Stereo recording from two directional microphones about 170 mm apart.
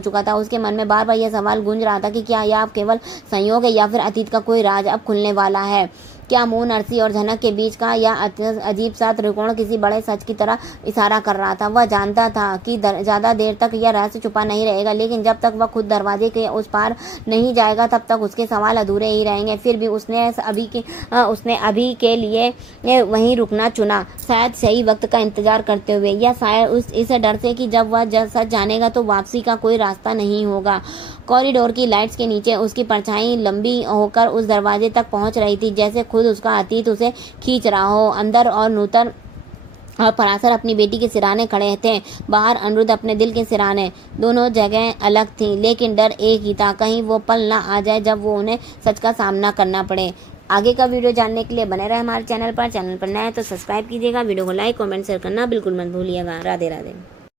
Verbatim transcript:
चुका था। उसके मन में बार बार यह सवाल गूंज रहा था कि क्या यह अब केवल संयोग है या फिर अतीत का कोई राज अब खुलने वाला है। क्या मुंह नरसी और झनक के बीच का यह अजीब सा त्रिकोण किसी बड़े सच की तरह इशारा कर रहा था। वह जानता था कि ज़्यादा देर तक यह रहस्य छुपा नहीं रहेगा, लेकिन जब तक वह खुद दरवाजे के उस पार नहीं जाएगा तब तक उसके सवाल अधूरे ही रहेंगे। फिर भी उसने अभी के उसने अभी के लिए वहीं रुकना चुना, शायद सही वक्त का इंतजार करते हुए, या शायद उस इस डर से कि जब वह सच जानेगा तो वापसी का कोई रास्ता नहीं होगा। कॉरिडोर की लाइट्स के नीचे उसकी परछाई लंबी होकर उस दरवाजे तक पहुंच रही थी, जैसे खुद उसका अतीत उसे खींच रहा हो। अंदर और नूतन और पराशर अपनी बेटी के सिराने खड़े थे, बाहर अनिरुद्ध अपने दिल के सिराने। दोनों जगह अलग थीं, लेकिन डर एक ही था, कहीं वो पल ना आ जाए जब वो उन्हें सच का सामना करना पड़े। आगे का वीडियो जानने के लिए बने रहे हमारे चैनल पर। चैनल पर नए हैं तो सब्सक्राइब कीजिएगा, वीडियो को लाइक कमेंट शेयर करना बिल्कुल मत भूलिएगा। राधे राधे।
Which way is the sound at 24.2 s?
35° right (ahead or behind).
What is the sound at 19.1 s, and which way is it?
Speech, 20° right (ahead or behind).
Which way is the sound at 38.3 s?
25° right (ahead or behind).